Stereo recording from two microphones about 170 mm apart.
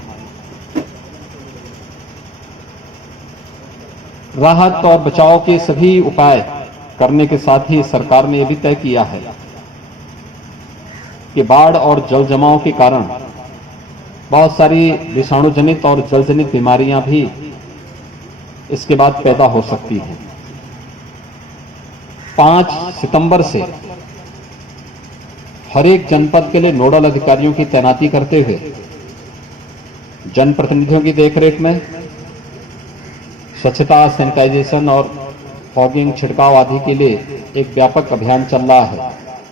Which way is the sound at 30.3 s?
40° left (ahead or behind).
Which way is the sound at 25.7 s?
40° left (ahead or behind).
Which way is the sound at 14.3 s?
35° left (ahead or behind).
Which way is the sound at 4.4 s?
35° left (ahead or behind).